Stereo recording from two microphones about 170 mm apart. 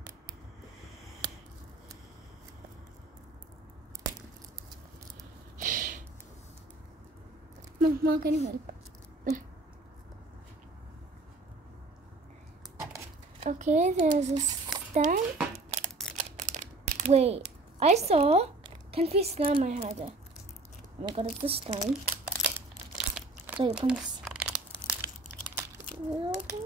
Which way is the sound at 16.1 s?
45° right (ahead or behind).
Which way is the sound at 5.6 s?
50° right (ahead or behind).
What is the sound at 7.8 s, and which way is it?
Speech, 65° right (ahead or behind).